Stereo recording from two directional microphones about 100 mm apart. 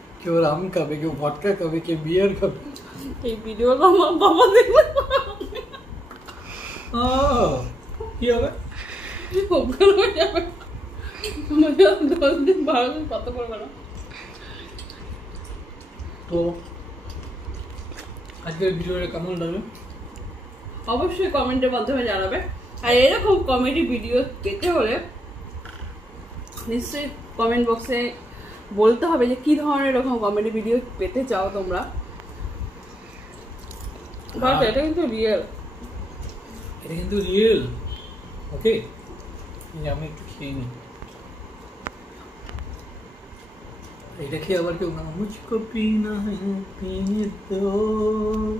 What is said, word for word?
কেউ রাম খাবে, কেউ ভটকা খাবে, কেউ বিয়ার খাবে। এই ভিডিওটা আমার বাবা দেখবে। কি হবে? দশ দিন বারো দিন কত করবে না। তো আজকের ভিডিওটা কেমন লাগলো অবশ্যই কমেন্টের মাধ্যমে জানাবে। আর এরকম কমেডি ভিডিও পেতে হলে নিশ্চয়ই কমেন্ট বক্সে বলতে হবে যে কি ধরনের এরকম কমেডি ভিডিও পেতে চাও তোমরা। বাট এটা কিন্তু রিয়েল, এটা কিন্তু রিয়েল। ওকে, আমি একটু খেয়ে নিই। এটা খেয়ে আবার কেউ মুঝকো পিনা है पीने दो।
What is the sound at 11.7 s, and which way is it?
Speech, centre (ahead or behind).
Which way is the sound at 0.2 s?
30° left (ahead or behind).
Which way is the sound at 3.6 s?
5° left (ahead or behind).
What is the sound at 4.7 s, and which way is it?
Chuckle, centre (ahead or behind).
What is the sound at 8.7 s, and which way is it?
Speech, 10° right (ahead or behind).